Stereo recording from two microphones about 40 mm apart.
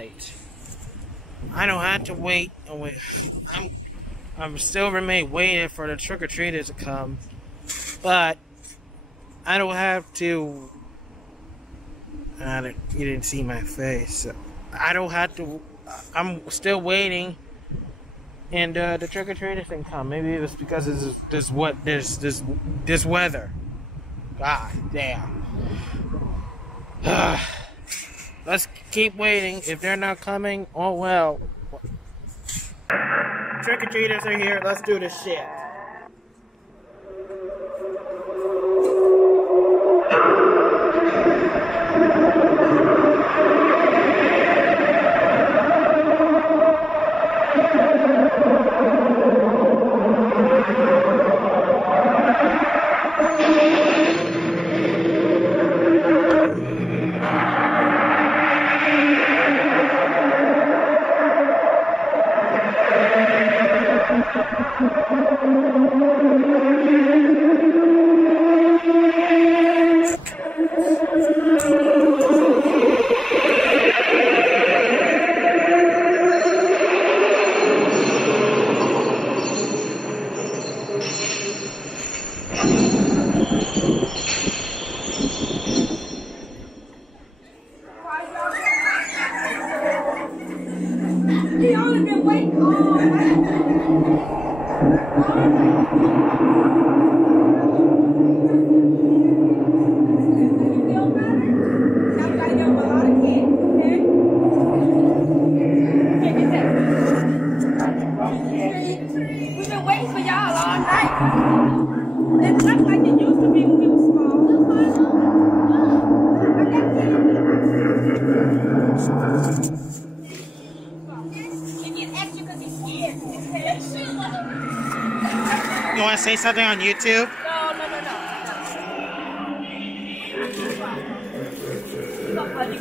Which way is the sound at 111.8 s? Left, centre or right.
Centre.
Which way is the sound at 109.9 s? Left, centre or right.
Centre.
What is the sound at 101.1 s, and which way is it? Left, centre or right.
Vehicle, centre.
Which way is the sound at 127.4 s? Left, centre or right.
Centre.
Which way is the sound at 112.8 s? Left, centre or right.
Left.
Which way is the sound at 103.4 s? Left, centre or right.
Centre.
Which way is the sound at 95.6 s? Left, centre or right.
Centre.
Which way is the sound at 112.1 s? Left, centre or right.
Left.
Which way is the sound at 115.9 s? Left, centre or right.
Left.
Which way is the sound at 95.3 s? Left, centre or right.
Centre.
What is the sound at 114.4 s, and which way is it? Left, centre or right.
Vehicle, left.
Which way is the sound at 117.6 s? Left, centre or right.
Left.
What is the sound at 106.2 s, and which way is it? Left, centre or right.
Vehicle, centre.